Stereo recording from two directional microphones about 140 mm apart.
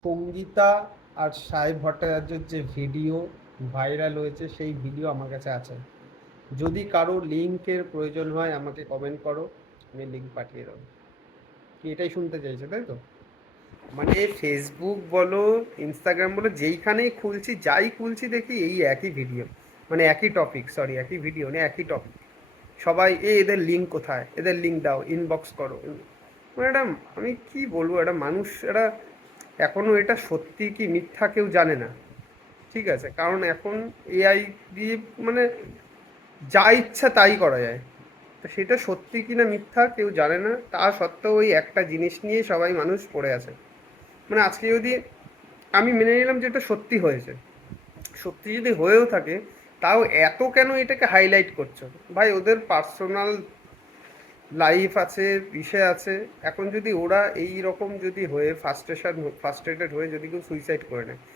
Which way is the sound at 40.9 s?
15° right (ahead or behind).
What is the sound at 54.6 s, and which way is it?
Speech, 15° right (ahead or behind).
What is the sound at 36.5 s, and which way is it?
Speech, 20° right (ahead or behind).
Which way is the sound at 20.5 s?
15° right (ahead or behind).